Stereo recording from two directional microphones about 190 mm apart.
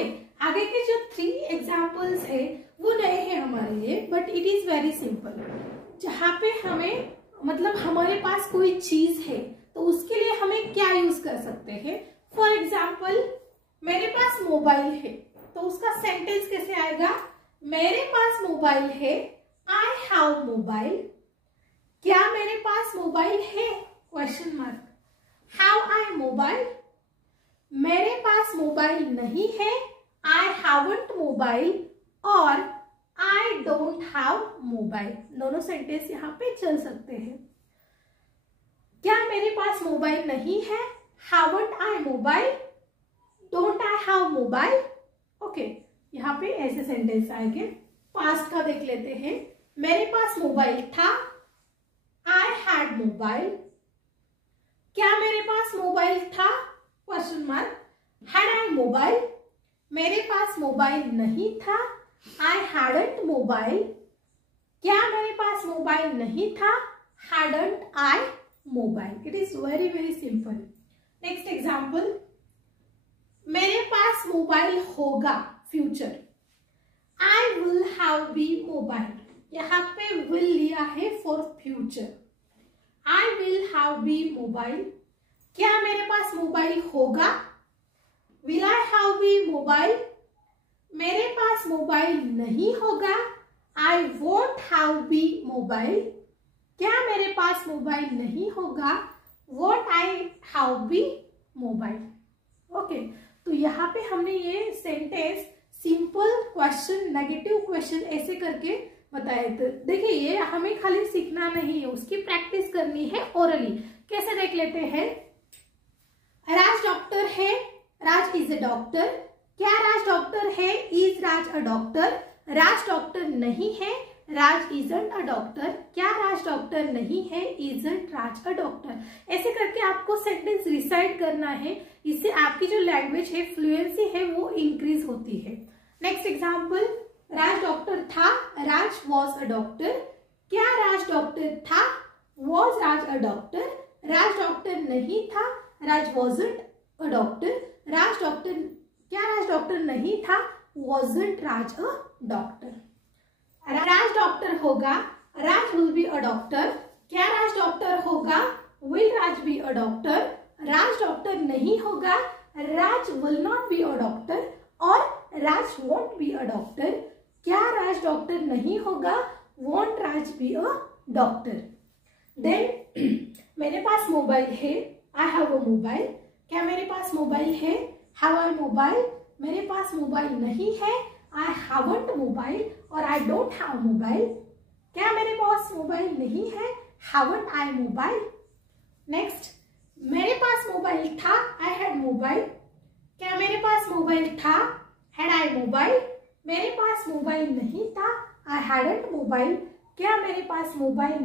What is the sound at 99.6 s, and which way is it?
A child's voice, centre (ahead or behind).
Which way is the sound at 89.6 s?
30° right (ahead or behind).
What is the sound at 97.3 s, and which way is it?
A woman's voice, 20° right (ahead or behind).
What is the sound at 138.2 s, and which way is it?
A woman's voice, 20° right (ahead or behind).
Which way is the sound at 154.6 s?
30° right (ahead or behind).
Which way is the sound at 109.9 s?
15° right (ahead or behind).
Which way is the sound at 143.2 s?
25° right (ahead or behind).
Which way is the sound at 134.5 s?
10° right (ahead or behind).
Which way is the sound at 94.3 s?
15° right (ahead or behind).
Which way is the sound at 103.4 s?
15° right (ahead or behind).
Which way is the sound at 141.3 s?
25° right (ahead or behind).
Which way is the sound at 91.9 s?
20° right (ahead or behind).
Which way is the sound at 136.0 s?
10° right (ahead or behind).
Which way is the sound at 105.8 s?
20° right (ahead or behind).